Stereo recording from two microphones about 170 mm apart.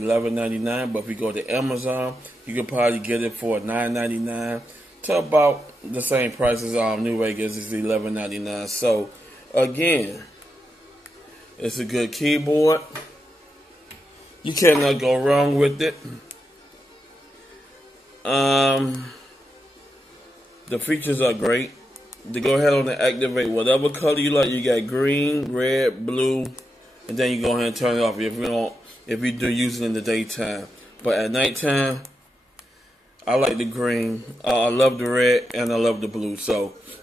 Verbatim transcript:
eleven ninety-nine, but if you go to Amazon, you can probably get it for nine ninety-nine to about the same price as um, Newegg is, is eleven ninety-nine. So again, it's a good keyboard. You cannot go wrong with it. Um, the features are great. To go ahead and activate whatever color you like, you got green, red, blue, and then you go ahead and turn it off if you don't, if you do use it in the daytime. But at nighttime, I like the green, uh, I love the red, and I love the blue. So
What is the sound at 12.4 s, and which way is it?
A man's voice, 15° left (ahead or behind).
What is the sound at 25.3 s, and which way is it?
Speech, centre (ahead or behind).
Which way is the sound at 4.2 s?
Centre (ahead or behind).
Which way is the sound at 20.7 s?
10° left (ahead or behind).